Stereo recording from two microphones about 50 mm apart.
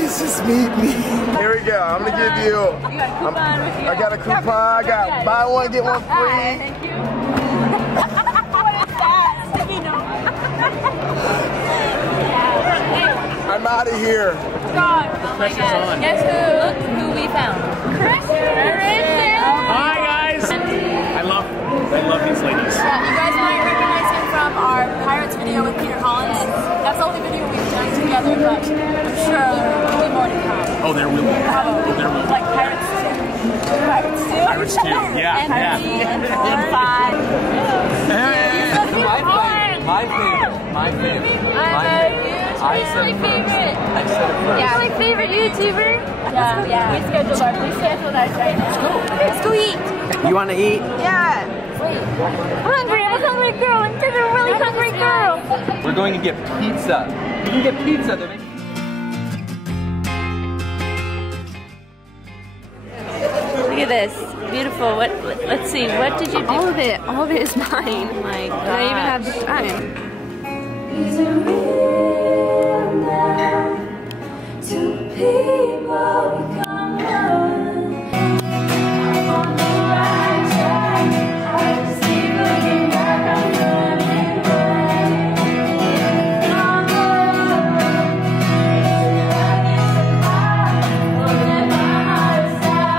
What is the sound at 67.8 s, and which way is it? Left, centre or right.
Speech, left.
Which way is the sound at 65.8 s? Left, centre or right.
Centre.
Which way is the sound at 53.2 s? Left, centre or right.
Right.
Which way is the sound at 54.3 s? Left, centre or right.
Left.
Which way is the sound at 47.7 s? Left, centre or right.
Left.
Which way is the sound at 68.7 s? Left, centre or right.
Left.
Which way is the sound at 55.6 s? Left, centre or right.
Centre.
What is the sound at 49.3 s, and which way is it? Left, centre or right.
Speech, centre.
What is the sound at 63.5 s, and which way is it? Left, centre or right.
Chatter, centre.